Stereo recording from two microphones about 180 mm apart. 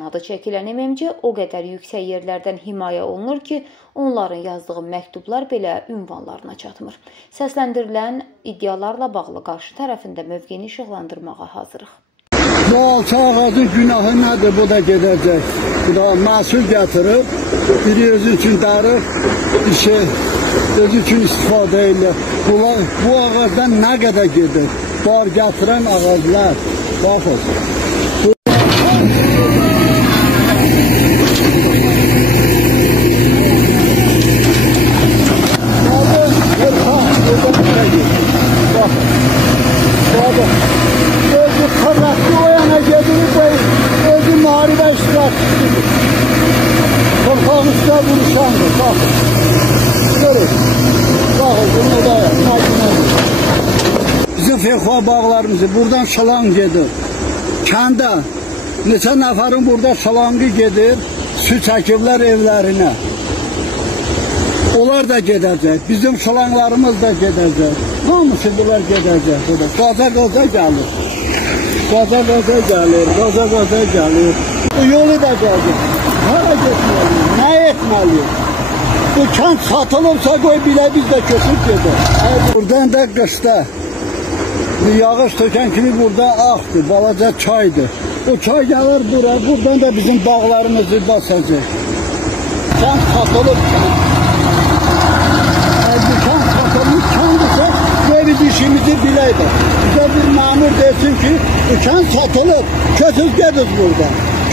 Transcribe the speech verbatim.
Adı çəkilən M M C o qədər yüksək yerlərdən himayə olunur ki, onların yazdığı məktublar belə ünvanlarına çatmır. Səsləndirilən iddialarla bağlı qarşı tərəfində mövqeyini işıqlandırmağa hazırıq. Bu altı ağacın günahı nədir? Bu da gedəcək. Bu da məhsul gətirib, biri özü üçün darıb, bir şey özü üçün istifadə edir. Bu ağacdan nə qədər gedir? Bar gətirən ağaclar. Baxın. Torpağımızda vuruşandır, baxın. Görün, baxın, bunu da məcnədir. Bizim fexva bağlarımızı, buradan şalan gedir. Kəndə, neçə nəfərin burada şalangı gedir, su çəkiblər evlərinə. Onlar da gedəcək, bizim şalanglarımız da gedəcək. Hamısıdırlar gedəcək burada. Qaza-qaza gəlir. Qaza-qaza gəlir, qaza-qaza gəlir. Bu yolu da gəlir. Hara getməliyik, nə etməliyik? Bu kənd satılırsa qoy bilə biz də köçüb gedir. Buradan da qışda yağış tökən kimi burada axdır, balaca çaydır. O çay gəlir bura, buradan da bizim dağlarımızı basacaq. Kənd satılıb kənd. Bu kənd satılıb kənddirsə, qoy biz işimizi bilək də. Bizə bir məmur desin ki, bu kənd satılıb, köçüb gedib buradan.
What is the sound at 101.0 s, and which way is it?
Speech, 45° right (ahead or behind).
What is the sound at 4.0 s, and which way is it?
Speech, 5° left (ahead or behind).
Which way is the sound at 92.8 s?
35° right (ahead or behind).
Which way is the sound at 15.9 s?
65° left (ahead or behind).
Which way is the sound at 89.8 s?
45° left (ahead or behind).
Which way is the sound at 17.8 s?
65° left (ahead or behind).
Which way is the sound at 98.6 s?
45° right (ahead or behind).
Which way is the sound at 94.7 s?
20° right (ahead or behind).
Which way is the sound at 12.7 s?
65° left (ahead or behind).